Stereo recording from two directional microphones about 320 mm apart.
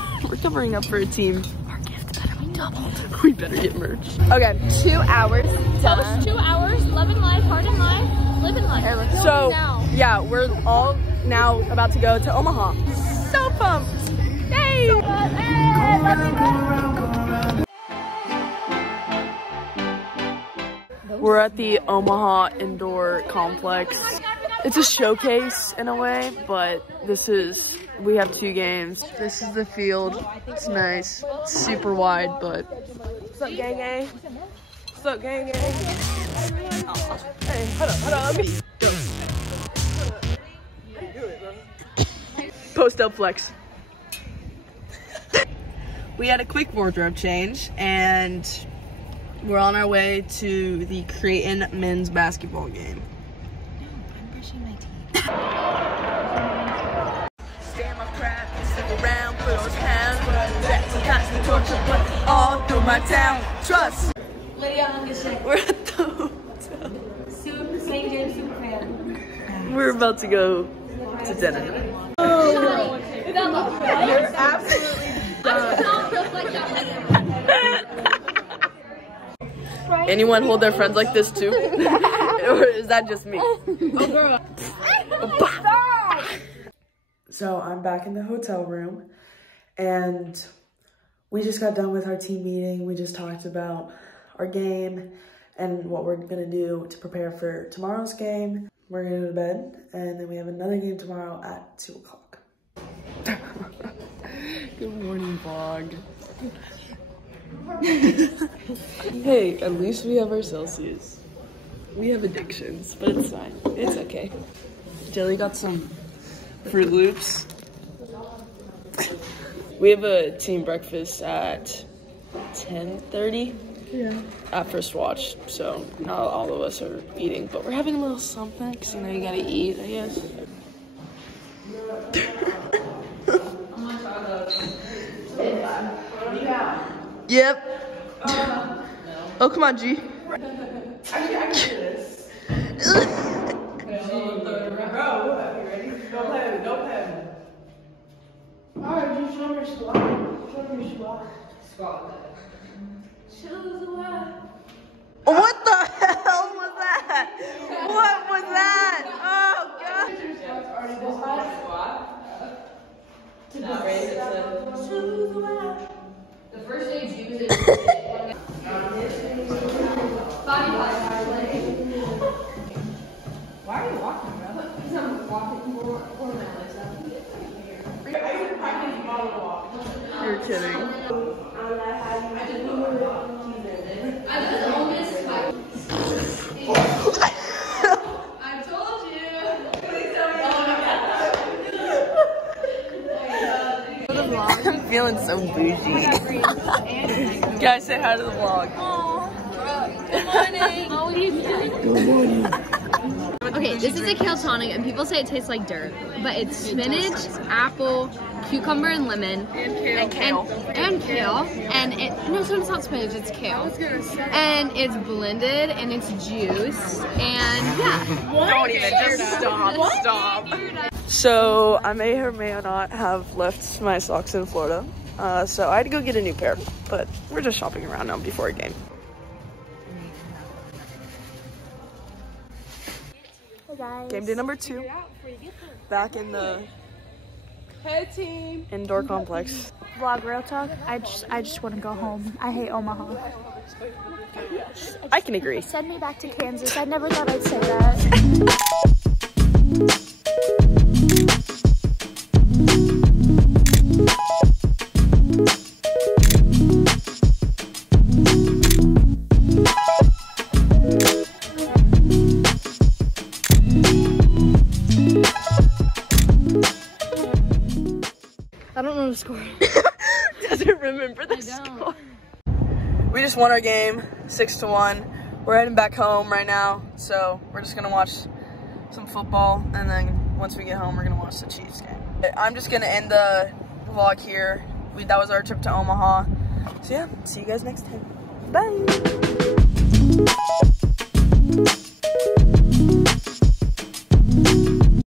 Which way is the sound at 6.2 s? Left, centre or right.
Centre.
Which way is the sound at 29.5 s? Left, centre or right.
Centre.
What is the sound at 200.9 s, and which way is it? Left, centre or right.
Chatter, centre.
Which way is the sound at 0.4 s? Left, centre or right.
Centre.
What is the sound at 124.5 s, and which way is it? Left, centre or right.
A woman's voice, centre.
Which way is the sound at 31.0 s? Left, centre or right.
Centre.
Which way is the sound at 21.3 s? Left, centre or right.
Centre.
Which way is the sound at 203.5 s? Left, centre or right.
Centre.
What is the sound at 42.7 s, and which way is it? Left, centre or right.
A man's voice, centre.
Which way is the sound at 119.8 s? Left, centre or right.
Centre.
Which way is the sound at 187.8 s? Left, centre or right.
Centre.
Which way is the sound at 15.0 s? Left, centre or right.
Centre.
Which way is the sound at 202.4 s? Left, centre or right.
Centre.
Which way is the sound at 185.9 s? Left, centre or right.
Centre.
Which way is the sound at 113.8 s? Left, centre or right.
Centre.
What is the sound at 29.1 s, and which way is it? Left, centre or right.
Speech, left.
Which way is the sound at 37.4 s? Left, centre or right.
Centre.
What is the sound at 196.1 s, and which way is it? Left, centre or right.
Chatter, centre.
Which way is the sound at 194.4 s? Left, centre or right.
Centre.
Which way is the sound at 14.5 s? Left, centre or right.
Centre.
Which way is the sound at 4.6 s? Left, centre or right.
Centre.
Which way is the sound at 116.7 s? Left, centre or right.
Left.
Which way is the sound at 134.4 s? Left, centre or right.
Centre.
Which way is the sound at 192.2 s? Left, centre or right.
Centre.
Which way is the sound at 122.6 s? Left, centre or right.
Centre.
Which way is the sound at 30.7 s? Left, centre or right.
Centre.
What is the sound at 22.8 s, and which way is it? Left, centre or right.
Speech, centre.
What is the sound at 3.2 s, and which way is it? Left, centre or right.
Speech, centre.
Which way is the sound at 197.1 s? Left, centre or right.
Centre.